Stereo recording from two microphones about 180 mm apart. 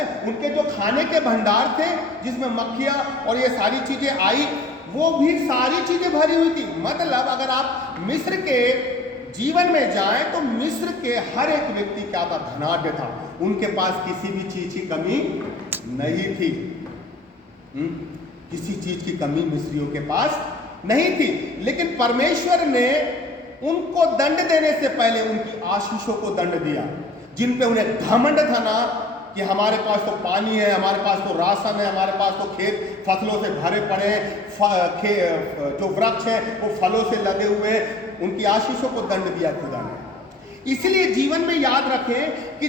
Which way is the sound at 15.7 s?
20° right (ahead or behind).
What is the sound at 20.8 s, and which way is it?
A woman's voice, 20° right (ahead or behind).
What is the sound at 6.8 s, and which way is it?
A woman's voice, 20° right (ahead or behind).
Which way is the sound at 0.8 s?
20° right (ahead or behind).